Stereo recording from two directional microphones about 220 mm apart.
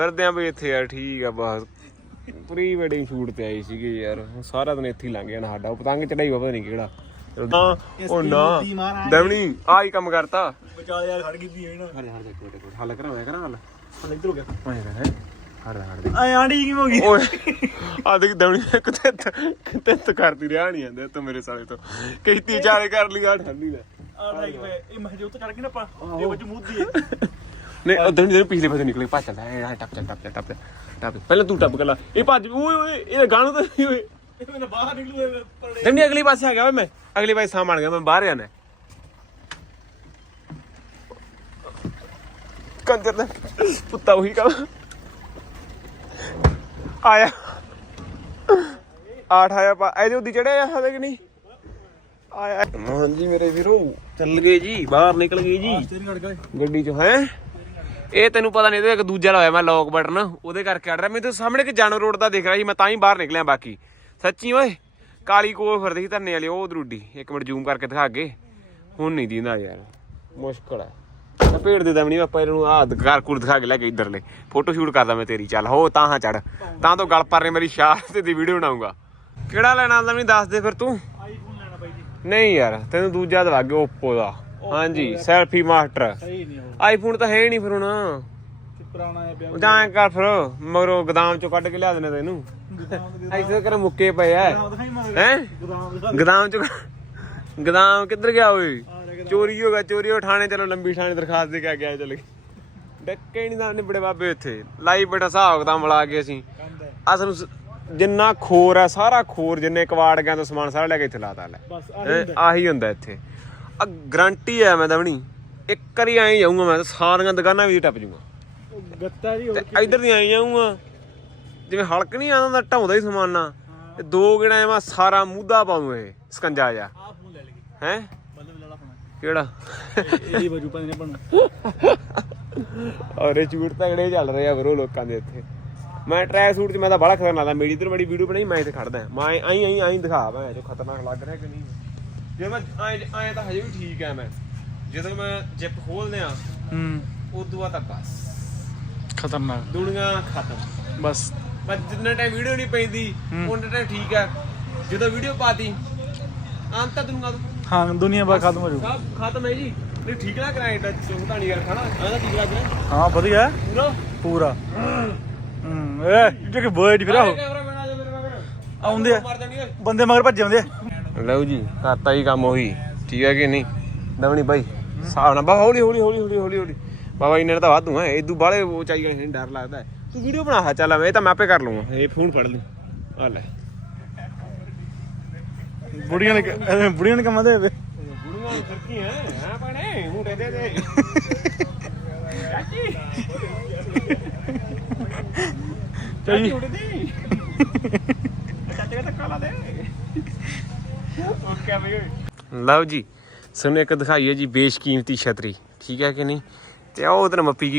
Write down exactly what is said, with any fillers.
ਫਿਰਦੇ ਆ ਬਈ ਇੱਥੇ ਯਾਰ। ਠੀਕ ਆ ਬਸ ਪ੍ਰੀ ਵੈਡਿੰਗ ਸ਼ੂਟ ਤੇ ਆਏ ਸੀਗੇ ਯਾਰ। ਸਾਰਾ ਦਿਨ ਇੱਥੇ ਹੀ ਲੰਘ ਜਾਣਾ ਸਾਡਾ। ਪਤੰਗ ਚੜਾਈ ਪਤਾ ਨਹੀਂ ਕਿਹੜਾ। ਉਹ ਨਾ ਦਮਣੀ ਆਹ ਹੀ ਕੰਮ ਕਰਤਾ। ਵਿਚਾਲੇ ਯਾਰ ਖੜ ਗਈ ਵੀ ਹੈ ਨਾ। ਹਰ ਹਰ ਦੇ ਕੋਟੇ ਕੋਟ ਹੱਲ ਕਰਾਇਆ ਕਰਾਂ ਹੱਲ ਹੱਲ ਇੱਧਰ ਹੋ ਗਿਆ। ਆਏ ਕਰ ਹੈ ਹਰ ਹਰ ਦੇ ਆ ਆਂਡੀ ਕਿਵੇਂ ਹੋ ਗਈ। ਓਏ ਆ ਦੇਖ ਦਮਣੀ ਕਿਤੇ ਕਿਤੇ ਕਰਦੀ ਰਿਹਾ ਨਹੀਂ ਆਂਦੇ ਤੂੰ ਮੇਰੇ ਸਾਲੇ ਤੋਂ। ਕਿਸ਼ਤੀ ਚਾਲੇ ਕਰ ਲਈ ਆ ਠੰਡੀ ਲੈ ਆ ਦੇਖ ਇਹ ਮਹਜੇ ਉੱਤੇ ਚੜ ਕੇ ਨਾ ਆਪਾਂ ਇਹ ਵਿੱਚ ਮੁੱਦੀ ਨਹੀਂ ਉਧਰ ਨਹੀਂ ਪਿਛਲੇ ਪਾਸੇ ਨਿਕਲੇ ਭੱਜ ਚੱਲਦਾ ਐ ਟੱਪ ਚੱਲ ਟੱਪ ਟੱਪ ਟੱਪ ਪਹਿਲਾਂ ਤੂੰ ਟੱਪ ਕਰ ਲਾ। ਇਹ ਭੱਜ ਓਏ ਓਏ ਇਹ ਗਾਣੂ ਤਾਂ ਨਹੀਂ ਓਏ ਇਹ ਮੈਨੂੰ ਬਾਹਰ ਨਿਕਲੂ ਦੰਡੀ ਅਗਲੀ ਪਾਸੇ ਆ ਗਿਆ ਓਏ ਮੈਂ ਅਗਲੀ ਪਾਸੇ ਸਾਹਮਣ ਗਿਆ ਮੈਂ ਬਾਹਰ ਜਾਣਾ ਕੰਜਰ ਦਾ ਪੁੱਤਾ ਉਹੀ ਕੰਮ ਆਇਆ ਆਠ ਆਇਆ ਪਾ ਇਹਦੇ ਉੱਦੀ ਚੜਿਆ ਹਲੇ ਕਿ ਨਹੀਂ ਆਇਆ। ਹਾਂਜੀ ਮੇਰੇ ਵੀਰੋ ਚੱਲ ਗਏ ਜੀ ਬਾਹਰ ਨਿਕਲ ਗਏ ਜੀ ਗੱਡੀ ਚੋਂ। ਹੈ ਇਹ ਤੈਨੂੰ ਪਤਾ ਨਹੀਂ ਇੱਕ ਦੂਜਾ ਲਾਇਆ ਮੈਂ ਲੋਕ ਬਟਨ ਉਹਦੇ ਕਰਕੇ ਅੜ ਰਿਹਾ। ਮੈਨੂੰ ਸਾਹਮਣੇ ਇੱਕ ਜਾਨਵਰ ਰੋਡ ਦਾ ਦਿਖ ਰਿਹਾ ਸੀ ਮੈਂ ਤਾਂ ਹੀ ਬਾਹਰ ਨਿਕਲਿਆ। ਬਾਕੀ ਸੱਚੀ ਓਏ ਕਾਲੀ ਕੋਲ ਫਿਰਦੀ ਸੀ ਧਰਨੇ ਵਾਲੀ ਉਹ ਦਰੂਡੀ। ਇੱਕ ਮਿੰਟ ਜ਼ੂਮ ਕਰਕੇ ਦਿਖਾ ਅੱਗੇ ਹੁਣ ਨਹੀਂ ਦਿੰਦਾ ਯਾਰ ਮੁਸ਼ਕਿਲ ਹੈ। ਭੇੜ ਦੇ ਦਮਣੀ ਆਪਾਂ ਇਹਨੂੰ ਆਹ ਘਰ ਘੁਰ ਦਿਖਾ ਕੇ ਲੈ ਕੇ ਇੱਧਰਲੇ ਫੋਟੋ ਸ਼ੂਟ ਕਰਦਾ ਮੈਂ ਤੇਰੀ। ਚੱਲ ਹੋ ਤਾਂ ਹਾਂ ਚੜ ਤਾਂ ਤੋਂ ਗਲ ਪਰ ਨੇ ਮੇਰੀ ਸ਼ਾਹ ਤੇ ਦੀ ਵੀਡੀਓ ਬਣਾਉਂਗਾ। ਕਿਹੜਾ ਲੈਣਾ ਦਮਣੀ ਦੱਸ ਦੇ ਫਿਰ ਤੂੰ। ਆਈਫੋਨ ਲੈਣਾ ਬਾਈ ਜੀ। ਨਹੀਂ ਯਾਰ ਤੈਨੂੰ ਦੂਜਾ ਦਵਾ ਕੇ ਓਪੋ ਦਾ। ਹਾਂਜੀ ਸੈਲਫੀ ਮਾਸਟਰ ਆਈਫੋਨ ਤਾਂ ਹੈ ਨਹੀਂ ਫਿਰ ਹੁਣ ਪੁਰਾਣਾ ਜਾਂ ਕਰ ਫਿਰ ਮਗਰੋਂ ਗੋਦਾਮ ਚੋਂ ਕੱਢ ਕੇ ਲਿਆ ਦੇਣਾ ਤੈਨੂੰ। ਐਸੇ ਕਰ ਮੁੱਕੇ ਪਏ ਐ ਹੈ ਗੋਦਾਮ ਚੋਂ। ਗੋਦਾਮ ਕਿੱਧਰ ਗਿਆ ਓਏ ਚੋਰੀ ਹੋ ਗਿਆ ਚੋਰੀ ਹੋ ਥਾਣੇ ਚਲੋ ਲੰਬੀ ਥਾਣੇ ਦਰਖਾਸਤ ਦੇ ਕੇ ਗਿਆ ਚਲੇ ਡੱਕੇ ਨਹੀਂ ਦਾ ਨਿਬੜੇ ਬਾਬੇ ਉੱਥੇ ਲਾਈ ਬੇਟਾ ਹਿਸਾਬ ਕਿਤਾਬ ਮਿਲਾ ਕੇ ਅਸੀਂ ਆ ਸਾਨੂੰ ਜਿੰਨਾ ਖੋਰ ਆ ਸਾਰਾ ਖੋਰ ਜਿੰਨੇ ਕਵਾੜ ਗਿਆ ਤੋਂ ਸਮਾਨ ਸਾਰਾ ਲੈ ਕੇ ਇੱਥੇ ਲਾਤਾ ਲੈ ਆਹੀ ਹੁੰਦਾ ਇੱਥੇ। ਆ ਗਰੰਟੀ ਹੈ ਮੈਂ ਦਵਣੀ ਇੱਕ ਵਾਰੀ ਐਂ ਜਾਊਂਗਾ ਮੈਂ ਤਾਂ ਸਾਰੀਆਂ ਦੁਕਾਨਾਂ ਵੀ ਟੱਪ ਜੂਗਾ ਇੱਧਰ ਦੀ ਐਂ ਜਾਊਂਗਾ ਜਿਵੇਂ ਹਲਕ ਨਹੀਂ ਆਉਂਦਾ ਹੁੰਦਾ ਢਾਉਂਦਾ ਹੀ ਸਮਾਨਾ ਤੇ ਦੋ ਗੇੜਾ ਮੈਂ ਸਾਰਾ ਮੂਧਾ ਪਾਉਂ ਇਹ ਸਕੰਜਾ ਜਾ ਹੈ ਕਿਹੜਾ ਇਹੀ ਵਜੂ ਪਾਣੇ ਆਪਾਂ ਨੂੰ ਔਰੇ ਝੂਠ ਤਗੜੇ ਚੱਲ ਰਹੇ ਆ ਬਰੋ ਲੋਕਾਂ ਦੇ ਇੱਥੇ। ਮੈਂ ਟਰੈਕ ਸੂਟ ਚ ਮੈਂ ਤਾਂ ਬੜਾ ਖਤਰਨਾਕ ਲੱਗਦਾ। ਮੇਰੀ ਇੱਧਰ ਬੜੀ ਵੀਡੀਓ ਬਣਾਈ ਮੈਂ ਇੱਥੇ ਖੜਦਾ ਮੈਂ ਆਈ ਆਈ ਆਈ ਦਿਖਾ ਮੈਂ ਜੋ ਖਤਰਨਾਕ ਲੱਗ ਰਿਹਾ ਕਿ ਨਹੀਂ। ਜੇ ਮੈਂ ਐਂ ਤਾਂ ਹਜੇ ਵੀ ਠੀਕ ਹੈ। ਮੈਂ ਜਦੋਂ ਮੈਂ ਜਿੱਪ ਖੋਲਦੇ ਆ ਹੂੰ ਉਦੋਂ ਬਾਅਦ ਤਾਂ ਬਸ ਖਤਰਨਾਕ ਦੁਨੀਆ ਖਤਮ ਬਸ। ਪਰ ਜਿੰਨਾ ਟਾਈਮ ਵੀਡੀਓ ਨਹੀਂ ਪੈਂਦੀ ਉਹਨਾਂ ਟਾਈਮ ਠੀਕ ਹੈ। ਜਦੋਂ ਵੀਡੀਓ ਪਾਤੀ ਅੰਤ ਤਾਂ ਦੁਨੀਆ ਹਾਂ ਦੁਨੀਆ ਬਾਅਦ ਖਤਮ ਹੋ ਜੂ ਸਭ ਖਤਮ ਹੈ ਜੀ। ਨਹੀਂ ਠੀਕ ਲੱਗ ਰਿਹਾ ਐਡਾ ਚੁੰਗਤਾ ਨਹੀਂ ਕਰ ਖਾਣਾ ਆਹ ਠੀਕ ਲੱਗ ਰਿਹਾ। ਹਾਂ ਵਧੀਆ ਪੂਰਾ ਪੂਰਾ ਹੂੰ ਏ ਜੇ ਕਿ ਬੋਇਡ ਫਿਰ ਆਓ ਆਉਂਦੇ ਆ ਬੰਦੇ ਮਗਰ ਭੱਜੇ ਆਉਂਦੇ ਆ। ਲਓ ਜੀ ਕਰਤਾ ਹੀ ਕੰਮ ਉਹੀ ਠੀਕ ਹੈ ਕਿ ਨਹੀਂ ਦਵਣੀ ਭਾਈ ਹਿਸਾਬ ਨਾਲ ਬਾ ਹੌਲੀ ਹੌਲੀ ਹੌਲੀ ਹੌਲੀ ਹੌਲੀ ਹੌਲੀ ਬਾਬਾ ਇੰਨੇ ਤਾਂ ਵਾਧੂ ਹੈ ਇਦੋਂ ਬਾਹਲੇ ਉਹ ਚਾਹੀਏ ਡਰ ਲੱਗਦਾ। ਤੂੰ ਵੀਡੀਓ ਬਣਾ ਚੱਲ ਇਹ ਤਾਂ ਮੈਂ ਆਪੇ ਕਰ ਲਊਂਗਾ। ਇਹ ਫੋਨ ਫੜ ਲੂੰ ਆ ਲੈ ਬੁੜੀਆਂ ਨੇ ਬੁੜੀਆਂ ਨੇ ਕੰਮਾਂ ਦੇ ਬੁੜੀਆਂ ਨੂੰ ਸਰਕੀ ਹੈ ਹਾਂ ਭੈਣੇ ਮੁੰਡੇ ਦੇ ਦੇ ਚਾਚੀ ਚਾਚੀ ਉੱਡਦੀ ਚਾਚੇ ਦਾ ਧੱਕਾ ਲਾ ਦੇ ਓਕੇ ਬਈ। ਲਓ ਜੀ ਸਾਨੂੰ ਇੱਕ ਦਿਖਾਈਏ ਜੀ ਬੇਸ਼ਕੀਮਤੀ ਛਤਰੀ ਠੀਕ ਹੈ ਕਿ ਨਹੀਂ। ਤੇ ਉਹ ਉਧਰ ਮੱਪੀ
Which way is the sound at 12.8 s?
30° right (ahead or behind).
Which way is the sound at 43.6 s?
35° left (ahead or behind).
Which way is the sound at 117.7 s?
30° left (ahead or behind).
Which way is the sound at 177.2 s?
5° left (ahead or behind).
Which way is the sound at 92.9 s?
45° left (ahead or behind).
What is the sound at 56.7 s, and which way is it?
Speech, 15° left (ahead or behind).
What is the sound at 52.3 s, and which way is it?
Speech, centre (ahead or behind).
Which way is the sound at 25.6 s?
10° left (ahead or behind).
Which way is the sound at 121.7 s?
5° left (ahead or behind).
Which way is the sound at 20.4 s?
Centre (ahead or behind).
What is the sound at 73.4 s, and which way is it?
A man's voice, 20° left (ahead or behind).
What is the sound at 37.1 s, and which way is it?
A man's voice, centre (ahead or behind).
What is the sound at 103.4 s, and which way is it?
Speech, 20° right (ahead or behind).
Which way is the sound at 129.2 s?
Centre (ahead or behind).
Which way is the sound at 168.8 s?
5° left (ahead or behind).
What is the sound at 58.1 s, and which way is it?
Speech, 5° left (ahead or behind).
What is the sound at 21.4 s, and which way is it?
Speech, 15° left (ahead or behind).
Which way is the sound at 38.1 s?
15° left (ahead or behind).